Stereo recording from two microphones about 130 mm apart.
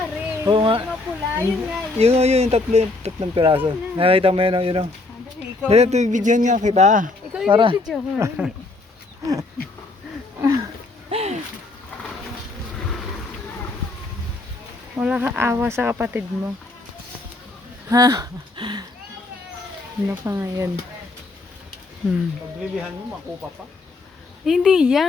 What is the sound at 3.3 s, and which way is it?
Speech, 45° right (ahead or behind).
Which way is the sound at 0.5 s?
40° right (ahead or behind).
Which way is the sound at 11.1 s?
55° right (ahead or behind).